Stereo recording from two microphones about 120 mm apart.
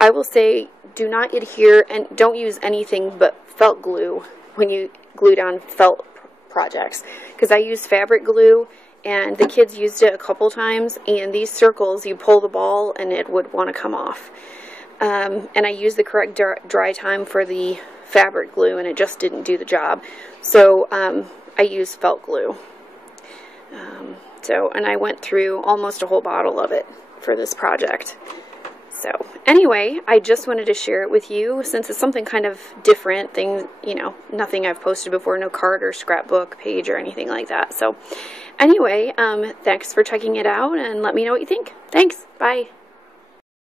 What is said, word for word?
I will say do not adhere and don't use anything but felt glue when you glue down felt projects, because I use fabric glue and the kids used it a couple times, and these circles, you pull the ball and it would want to come off. Um, and I used the correct dry time for the fabric glue and it just didn't do the job. So um, I used felt glue. Um, so, and I went through almost a whole bottle of it for this project. So anyway, I just wanted to share it with you since it's something kind of different, thing, you know, nothing I've posted before, no card or scrapbook page or anything like that. So anyway, um, thanks for checking it out and let me know what you think. Thanks. Bye.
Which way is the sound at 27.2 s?
30° left (ahead or behind).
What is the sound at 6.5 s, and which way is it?
Speech, 30° left (ahead or behind).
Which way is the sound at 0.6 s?
15° left (ahead or behind).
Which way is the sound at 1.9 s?
5° left (ahead or behind).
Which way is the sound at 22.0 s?
5° left (ahead or behind).